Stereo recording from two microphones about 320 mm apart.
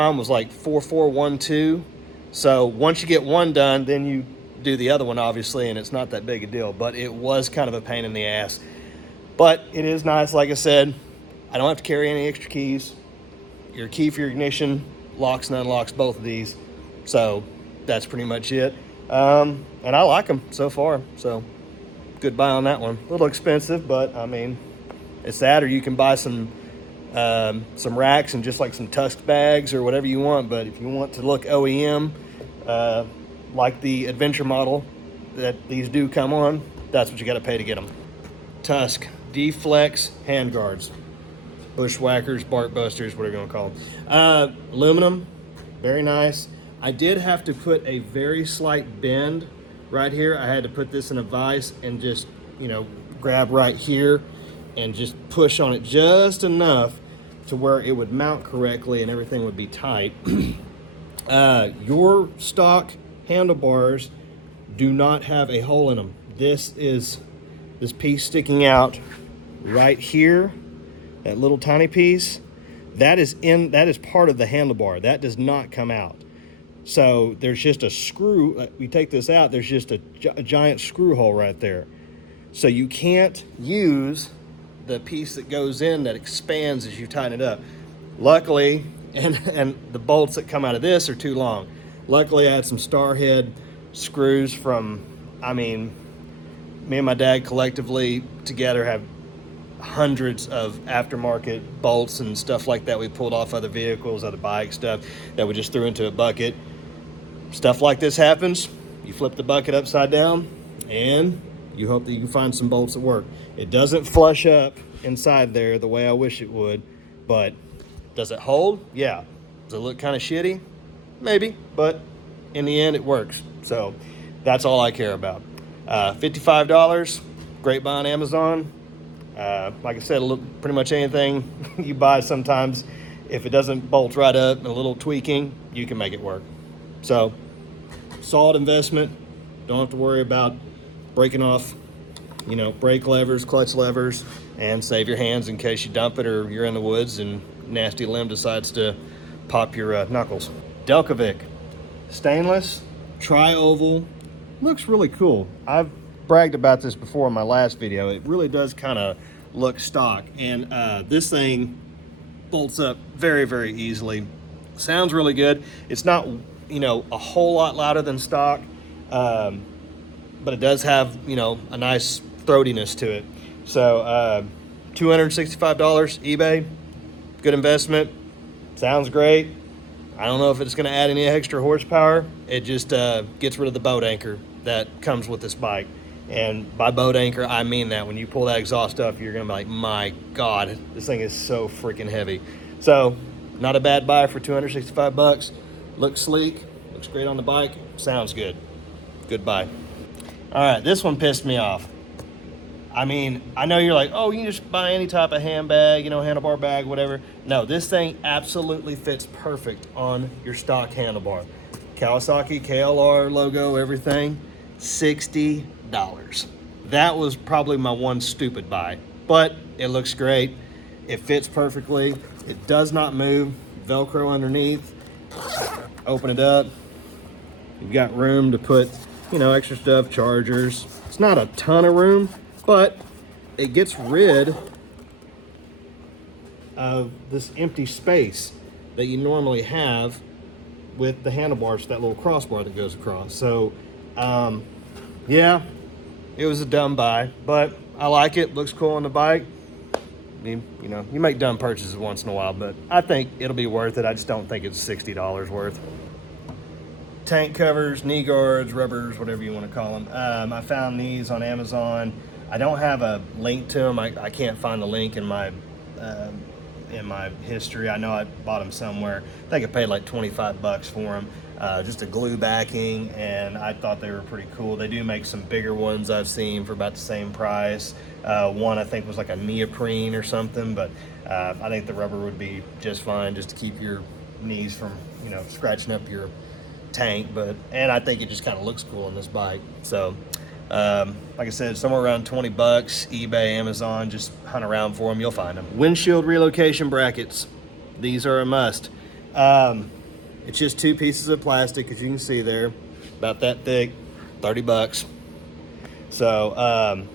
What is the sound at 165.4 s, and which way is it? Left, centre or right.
Speech, centre.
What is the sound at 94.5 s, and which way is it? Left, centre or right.
A man's voice, centre.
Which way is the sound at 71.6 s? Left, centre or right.
Left.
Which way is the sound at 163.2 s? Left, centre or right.
Centre.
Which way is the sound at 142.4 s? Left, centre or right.
Centre.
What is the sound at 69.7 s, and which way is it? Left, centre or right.
Speech, left.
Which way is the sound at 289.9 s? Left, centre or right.
Centre.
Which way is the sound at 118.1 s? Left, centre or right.
Centre.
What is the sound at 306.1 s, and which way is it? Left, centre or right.
Speech, centre.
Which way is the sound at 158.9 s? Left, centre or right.
Centre.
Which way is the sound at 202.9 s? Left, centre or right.
Centre.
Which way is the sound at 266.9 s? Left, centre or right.
Centre.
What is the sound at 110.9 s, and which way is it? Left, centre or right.
A man's voice, right.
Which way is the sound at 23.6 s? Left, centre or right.
Centre.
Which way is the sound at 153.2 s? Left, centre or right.
Centre.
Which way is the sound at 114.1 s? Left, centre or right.
Centre.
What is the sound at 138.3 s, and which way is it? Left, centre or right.
A man's voice, centre.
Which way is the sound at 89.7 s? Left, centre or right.
Centre.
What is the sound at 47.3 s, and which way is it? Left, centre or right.
Speech, centre.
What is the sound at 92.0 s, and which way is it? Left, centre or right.
A man's voice, centre.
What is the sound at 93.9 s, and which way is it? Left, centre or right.
Speech, centre.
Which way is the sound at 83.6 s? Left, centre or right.
Centre.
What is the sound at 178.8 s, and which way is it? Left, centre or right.
Speech, centre.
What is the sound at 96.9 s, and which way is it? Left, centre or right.
Speech, centre.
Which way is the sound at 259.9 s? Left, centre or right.
Centre.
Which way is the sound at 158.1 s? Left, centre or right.
Centre.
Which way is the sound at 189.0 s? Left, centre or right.
Centre.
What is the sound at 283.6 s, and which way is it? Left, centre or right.
Speech, centre.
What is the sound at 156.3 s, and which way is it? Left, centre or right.
Speech, centre.